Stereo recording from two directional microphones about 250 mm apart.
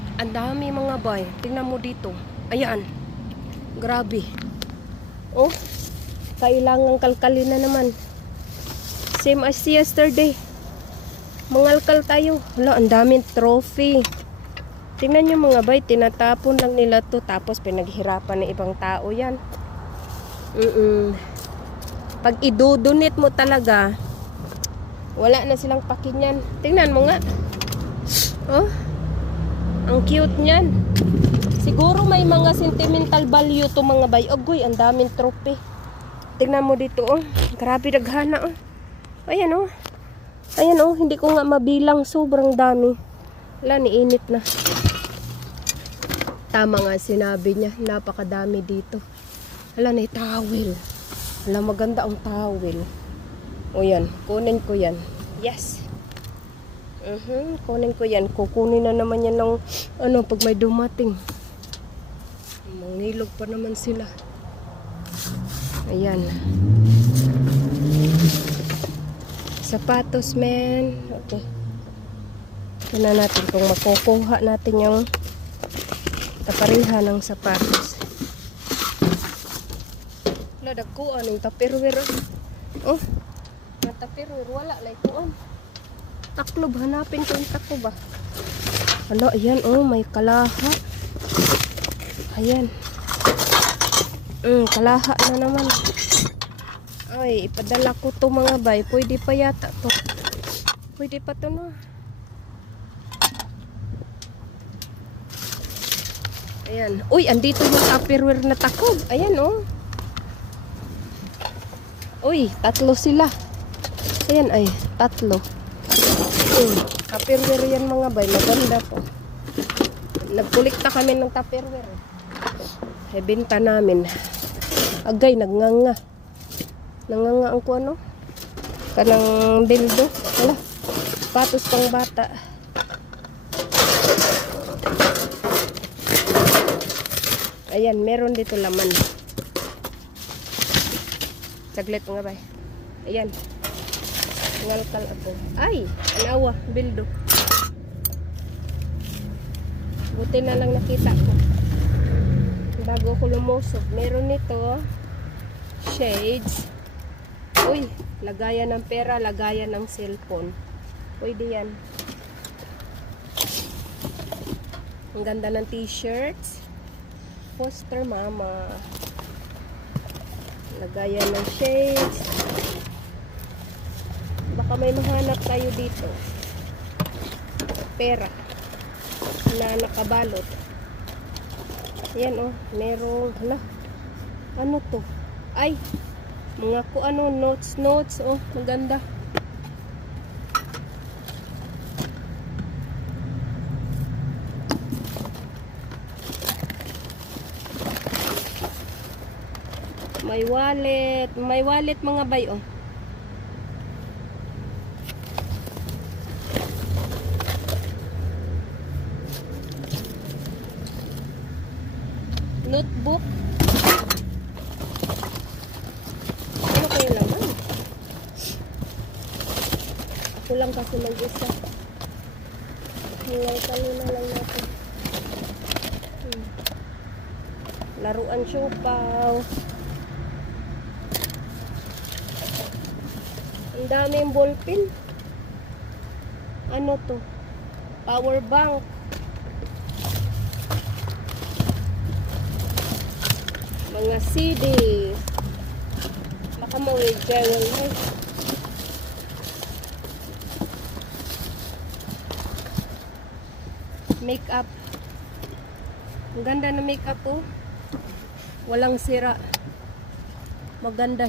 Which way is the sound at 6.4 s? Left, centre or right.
Left.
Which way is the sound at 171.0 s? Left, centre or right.
Right.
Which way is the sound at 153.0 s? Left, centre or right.
Right.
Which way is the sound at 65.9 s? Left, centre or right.
Left.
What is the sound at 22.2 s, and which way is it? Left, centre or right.
Speech, left.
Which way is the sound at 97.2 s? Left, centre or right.
Left.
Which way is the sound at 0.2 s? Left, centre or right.
Centre.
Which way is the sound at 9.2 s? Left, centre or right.
Left.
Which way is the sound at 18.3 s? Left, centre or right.
Centre.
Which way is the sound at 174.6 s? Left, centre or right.
Right.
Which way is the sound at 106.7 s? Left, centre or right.
Left.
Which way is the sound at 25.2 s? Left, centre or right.
Left.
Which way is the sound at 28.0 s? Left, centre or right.
Left.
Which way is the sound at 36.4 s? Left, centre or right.
Centre.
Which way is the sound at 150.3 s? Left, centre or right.
Right.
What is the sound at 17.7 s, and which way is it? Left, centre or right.
A woman's voice, left.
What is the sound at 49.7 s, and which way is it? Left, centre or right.
Speech, left.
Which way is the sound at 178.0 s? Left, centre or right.
Right.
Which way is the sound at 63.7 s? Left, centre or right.
Left.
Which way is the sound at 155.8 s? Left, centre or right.
Right.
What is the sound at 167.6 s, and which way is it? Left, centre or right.
Speech, right.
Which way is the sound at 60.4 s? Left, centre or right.
Left.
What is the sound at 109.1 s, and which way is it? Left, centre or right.
Speech, left.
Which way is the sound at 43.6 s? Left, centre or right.
Left.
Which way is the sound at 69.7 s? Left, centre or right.
Left.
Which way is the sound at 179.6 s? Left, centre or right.
Right.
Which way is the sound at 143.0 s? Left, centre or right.
Right.